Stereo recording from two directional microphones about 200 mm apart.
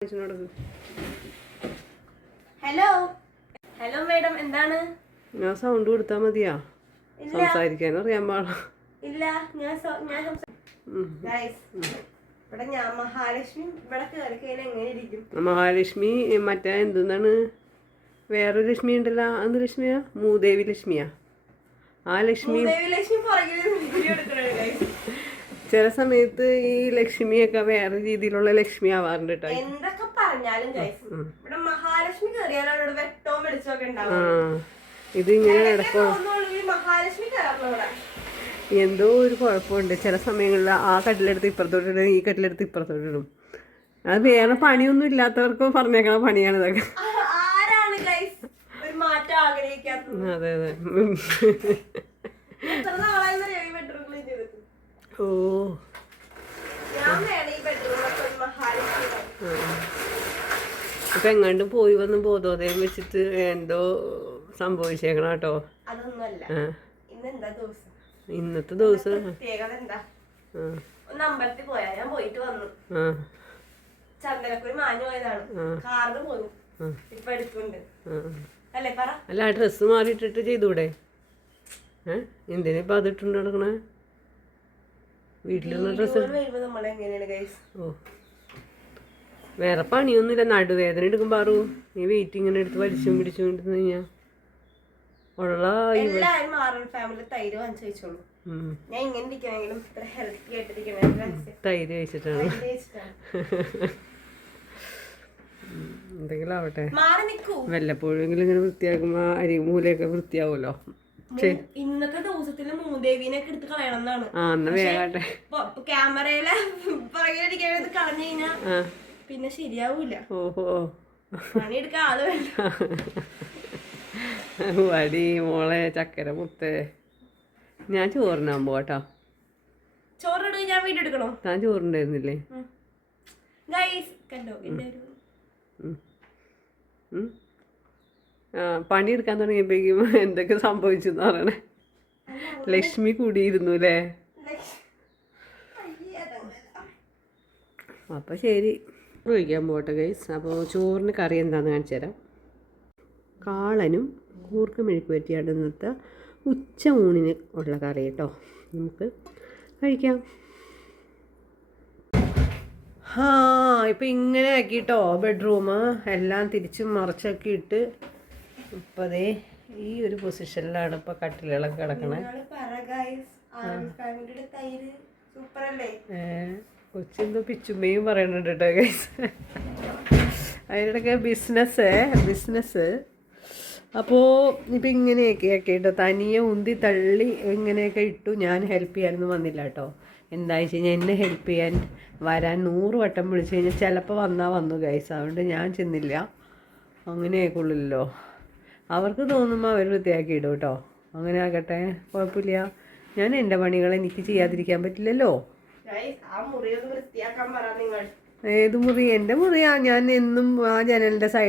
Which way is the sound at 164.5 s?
Centre (ahead or behind).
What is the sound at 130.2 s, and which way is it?
A woman's voice, centre (ahead or behind).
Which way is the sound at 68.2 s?
Centre (ahead or behind).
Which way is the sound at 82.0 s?
Centre (ahead or behind).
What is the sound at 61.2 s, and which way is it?
Speech, centre (ahead or behind).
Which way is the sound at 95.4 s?
5° left (ahead or behind).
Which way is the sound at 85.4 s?
Centre (ahead or behind).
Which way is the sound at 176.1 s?
5° left (ahead or behind).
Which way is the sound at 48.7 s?
5° left (ahead or behind).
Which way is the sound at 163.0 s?
Centre (ahead or behind).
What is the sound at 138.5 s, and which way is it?
A woman's voice, 10° left (ahead or behind).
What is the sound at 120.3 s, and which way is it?
A woman's voice, 10° left (ahead or behind).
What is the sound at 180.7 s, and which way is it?
Speech, 10° left (ahead or behind).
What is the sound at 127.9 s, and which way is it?
A woman's voice, 5° left (ahead or behind).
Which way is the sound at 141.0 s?
10° left (ahead or behind).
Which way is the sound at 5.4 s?
5° left (ahead or behind).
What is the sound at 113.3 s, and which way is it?
A woman's voice, 5° right (ahead or behind).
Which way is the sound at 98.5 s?
5° left (ahead or behind).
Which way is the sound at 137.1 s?
5° left (ahead or behind).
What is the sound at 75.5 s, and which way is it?
Speech, centre (ahead or behind).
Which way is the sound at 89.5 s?
5° left (ahead or behind).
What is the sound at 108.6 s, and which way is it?
A woman's voice, 15° right (ahead or behind).